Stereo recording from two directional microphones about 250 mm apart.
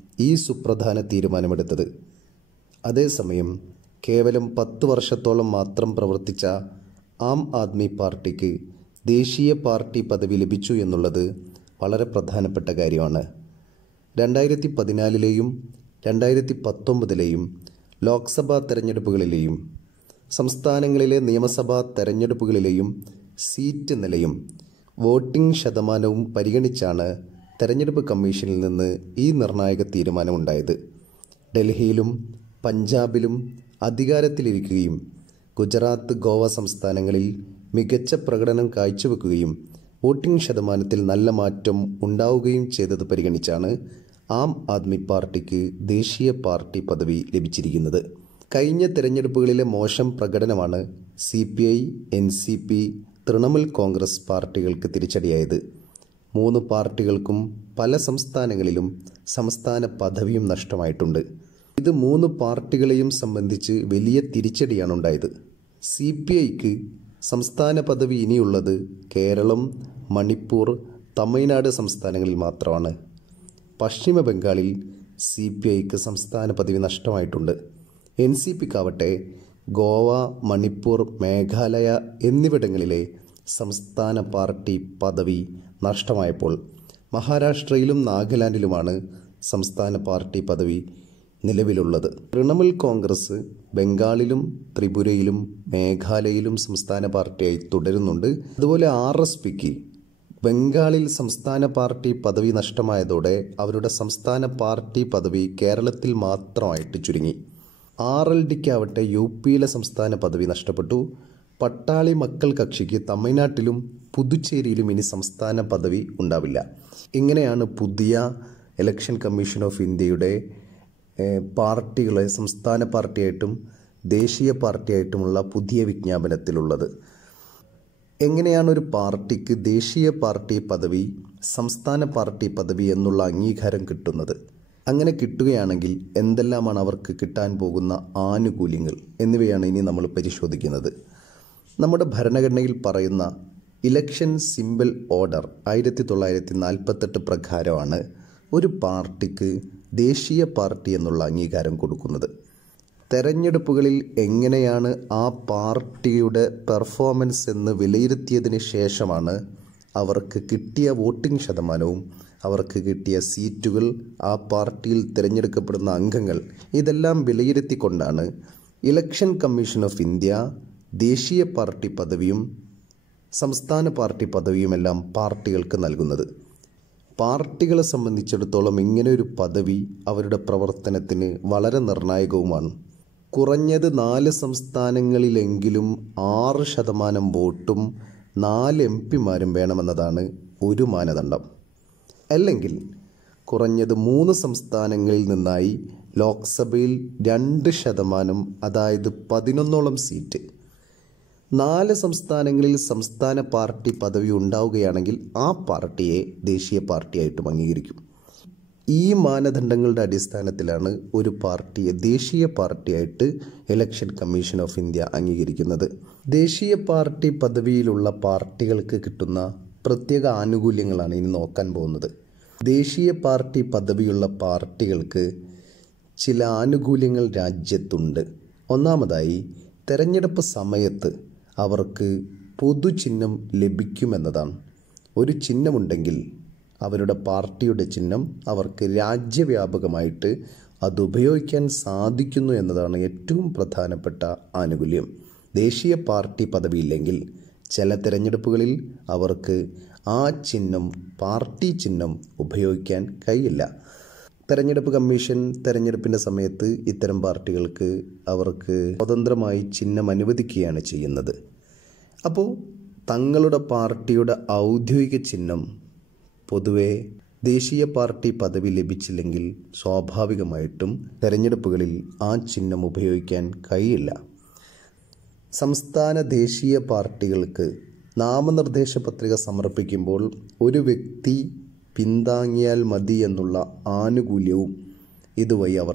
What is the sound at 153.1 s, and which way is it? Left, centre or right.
Speech, centre.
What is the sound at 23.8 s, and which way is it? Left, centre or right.
A man's voice, centre.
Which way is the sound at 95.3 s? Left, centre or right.
Centre.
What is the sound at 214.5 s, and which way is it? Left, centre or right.
Speech, centre.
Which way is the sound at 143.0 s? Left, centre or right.
Centre.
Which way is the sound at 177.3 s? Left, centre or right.
Centre.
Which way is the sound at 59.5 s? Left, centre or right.
Centre.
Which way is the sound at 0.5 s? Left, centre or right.
Right.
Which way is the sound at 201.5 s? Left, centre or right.
Centre.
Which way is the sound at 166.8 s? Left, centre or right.
Centre.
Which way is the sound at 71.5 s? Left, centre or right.
Centre.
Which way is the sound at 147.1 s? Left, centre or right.
Centre.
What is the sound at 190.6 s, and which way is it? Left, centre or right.
Speech, centre.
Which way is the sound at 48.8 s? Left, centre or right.
Centre.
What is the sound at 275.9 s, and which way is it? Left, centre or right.
A man's voice, centre.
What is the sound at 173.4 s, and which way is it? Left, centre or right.
Speech, centre.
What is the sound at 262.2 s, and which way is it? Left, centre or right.
A man's voice, centre.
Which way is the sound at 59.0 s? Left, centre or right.
Centre.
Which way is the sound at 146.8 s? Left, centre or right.
Centre.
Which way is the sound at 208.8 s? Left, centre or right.
Centre.